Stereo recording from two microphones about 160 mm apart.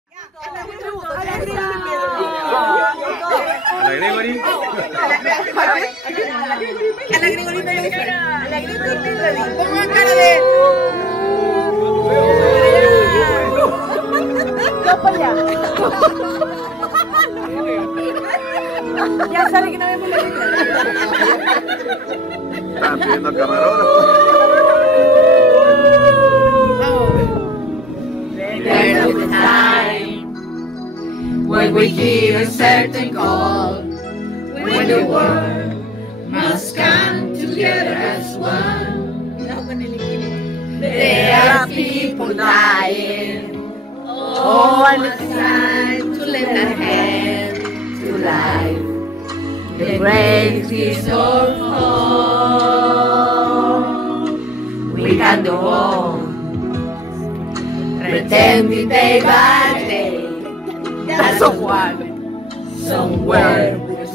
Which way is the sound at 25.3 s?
70° right (ahead or behind).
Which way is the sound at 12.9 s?
70° left (ahead or behind).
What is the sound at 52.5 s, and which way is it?
Music, 30° right (ahead or behind).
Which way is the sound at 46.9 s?
45° left (ahead or behind).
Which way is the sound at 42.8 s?
Centre (ahead or behind).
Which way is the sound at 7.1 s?
65° left (ahead or behind).